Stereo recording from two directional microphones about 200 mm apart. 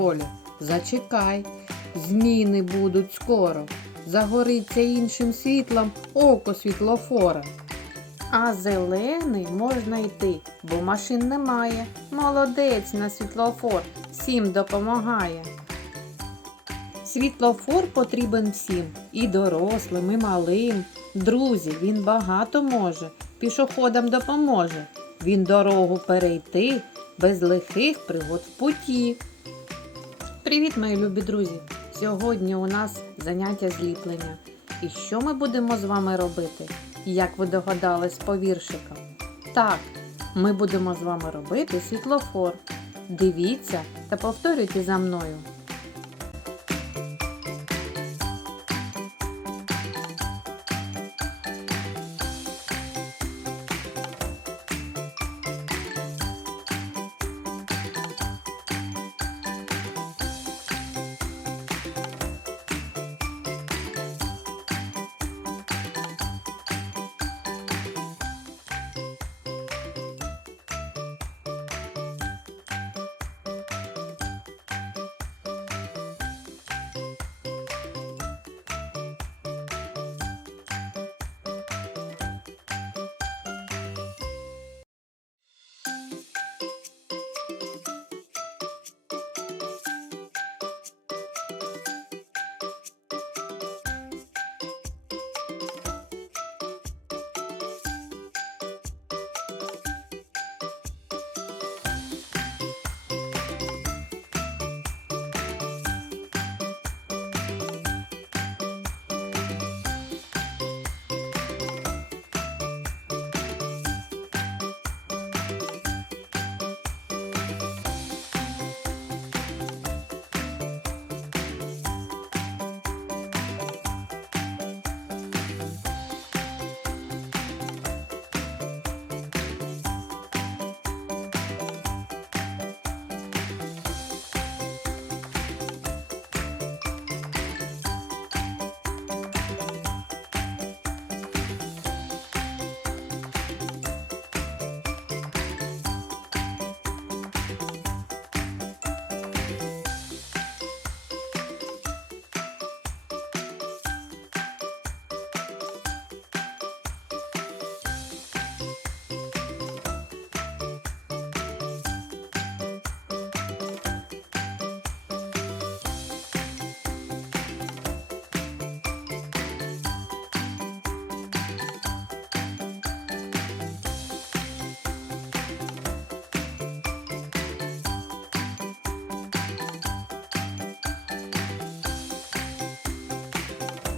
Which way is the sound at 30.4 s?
25° left (ahead or behind).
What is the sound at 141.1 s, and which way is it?
Music, centre (ahead or behind).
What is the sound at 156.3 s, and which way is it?
Music, centre (ahead or behind).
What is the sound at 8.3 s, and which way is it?
A woman's voice, 20° left (ahead or behind).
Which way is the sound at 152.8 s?
Centre (ahead or behind).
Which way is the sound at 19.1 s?
25° left (ahead or behind).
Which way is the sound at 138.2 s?
5° right (ahead or behind).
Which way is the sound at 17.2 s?
30° left (ahead or behind).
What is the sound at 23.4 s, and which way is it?
Speech, 30° left (ahead or behind).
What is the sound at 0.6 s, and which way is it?
Speech, 45° left (ahead or behind).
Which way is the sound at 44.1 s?
20° left (ahead or behind).